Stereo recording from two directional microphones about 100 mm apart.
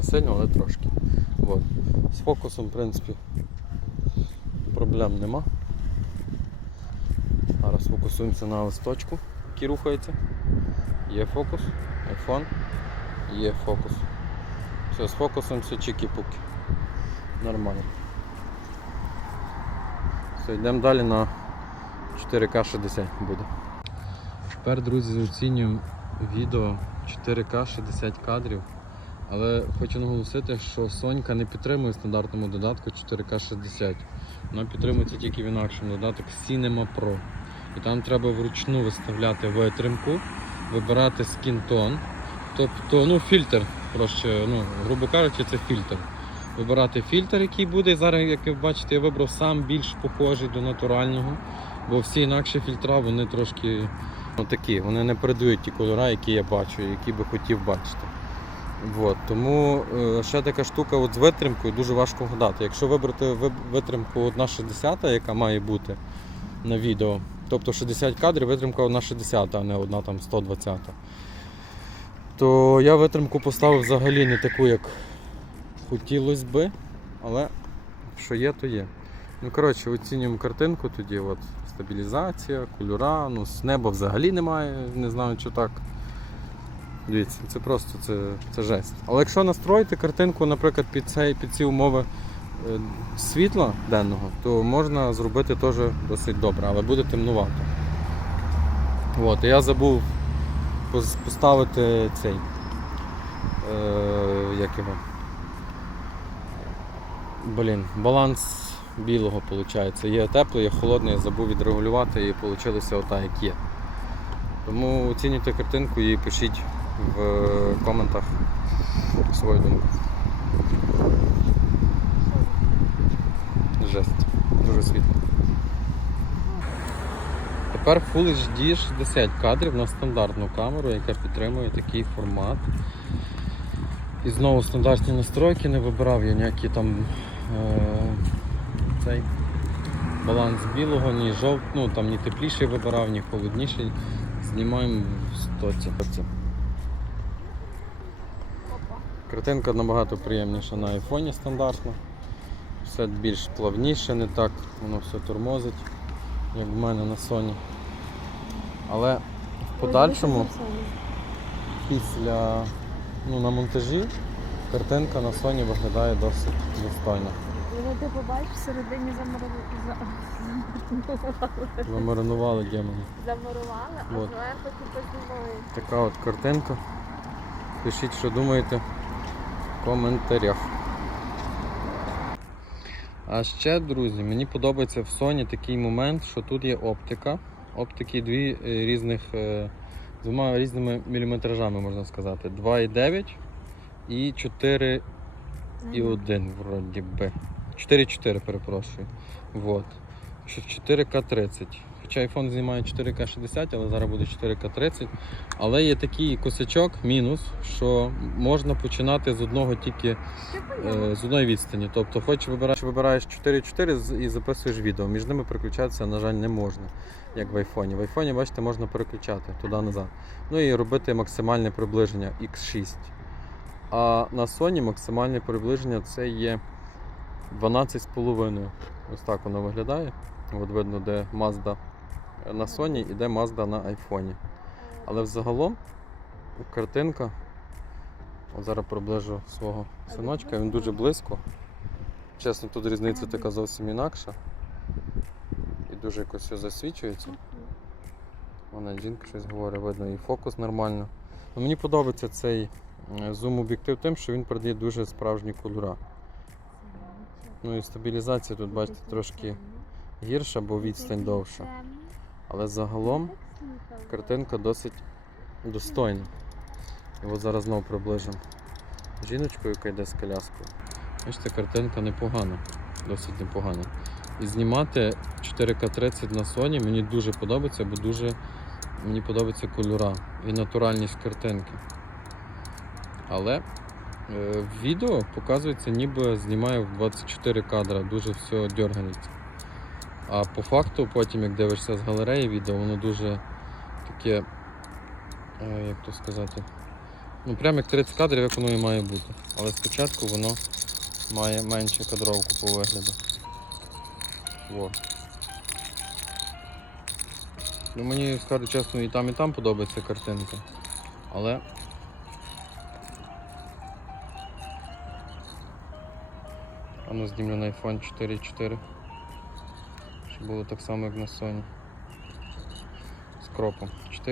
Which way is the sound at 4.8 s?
45° right (ahead or behind).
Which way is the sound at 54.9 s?
55° right (ahead or behind).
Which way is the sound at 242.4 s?
15° right (ahead or behind).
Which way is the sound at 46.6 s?
65° right (ahead or behind).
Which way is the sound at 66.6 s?
70° right (ahead or behind).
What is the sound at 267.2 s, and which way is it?
Speech, 30° right (ahead or behind).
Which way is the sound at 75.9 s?
70° right (ahead or behind).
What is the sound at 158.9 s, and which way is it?
Speech, 20° right (ahead or behind).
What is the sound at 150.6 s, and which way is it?
Speech, 70° right (ahead or behind).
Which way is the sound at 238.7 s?
20° right (ahead or behind).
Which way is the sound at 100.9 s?
45° right (ahead or behind).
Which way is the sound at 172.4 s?
65° right (ahead or behind).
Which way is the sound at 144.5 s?
65° right (ahead or behind).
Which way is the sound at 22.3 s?
15° right (ahead or behind).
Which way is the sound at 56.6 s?
45° right (ahead or behind).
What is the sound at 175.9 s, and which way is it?
Speech, 30° right (ahead or behind).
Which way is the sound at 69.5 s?
85° right.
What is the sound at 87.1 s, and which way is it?
Speech, 30° right (ahead or behind).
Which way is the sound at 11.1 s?
5° left (ahead or behind).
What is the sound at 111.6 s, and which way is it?
Speech, 45° right (ahead or behind).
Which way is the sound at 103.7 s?
50° right (ahead or behind).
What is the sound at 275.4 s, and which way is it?
Speech, 10° left (ahead or behind).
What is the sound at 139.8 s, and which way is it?
Vehicle, 10° left (ahead or behind).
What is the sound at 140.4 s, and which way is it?
Speech, 15° left (ahead or behind).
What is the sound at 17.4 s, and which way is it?
Speech, 30° right (ahead or behind).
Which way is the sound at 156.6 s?
55° right (ahead or behind).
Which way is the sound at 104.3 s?
25° right (ahead or behind).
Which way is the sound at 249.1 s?
25° right (ahead or behind).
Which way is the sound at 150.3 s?
50° right (ahead or behind).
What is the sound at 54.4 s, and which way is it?
Speech, 40° right (ahead or behind).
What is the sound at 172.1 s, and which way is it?
Speech, 40° right (ahead or behind).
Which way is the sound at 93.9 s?
30° right (ahead or behind).